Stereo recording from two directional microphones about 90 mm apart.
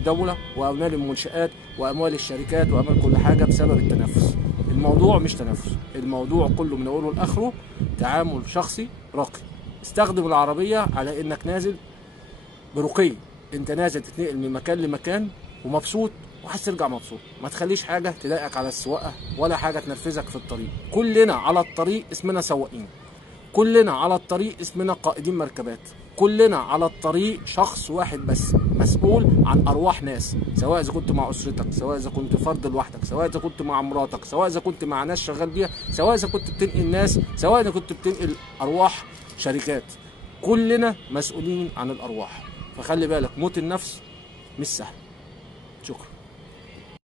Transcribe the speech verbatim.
الدولة وأموال المنشآت وأموال الشركات وأموال كل حاجة بسبب التنافس. الموضوع مش تنافس، الموضوع كله من أوله لآخره تعامل شخصي راقي. استخدم العربية على إنك نازل برقي، أنت نازل تتنقل من مكان لمكان ومبسوط وحاسس ترجع مبسوط. ما تخليش حاجة تضايقك على السواقة ولا حاجة تنرفزك في الطريق. كلنا على الطريق اسمنا سواقين، كلنا على الطريق اسمنا قائدين مركبات، كلنا على الطريق شخص واحد بس مسؤول عن ارواح ناس، سواء اذا كنت مع اسرتك، سواء اذا كنت فرد لوحدك، سواء اذا كنت مع مراتك، سواء اذا كنت مع ناس شغال بيها، سواء اذا كنت بتنقل ناس، سواء اذا كنت بتنقل ارواح شركات. كلنا مسؤولين عن الارواح، فخلي بالك موت النفس مش سهل. شكرا.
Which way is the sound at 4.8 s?
20° right (ahead or behind).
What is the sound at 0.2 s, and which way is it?
Speech, 20° right (ahead or behind).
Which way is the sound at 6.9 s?
15° right (ahead or behind).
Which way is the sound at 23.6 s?
20° right (ahead or behind).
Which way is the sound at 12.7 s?
25° right (ahead or behind).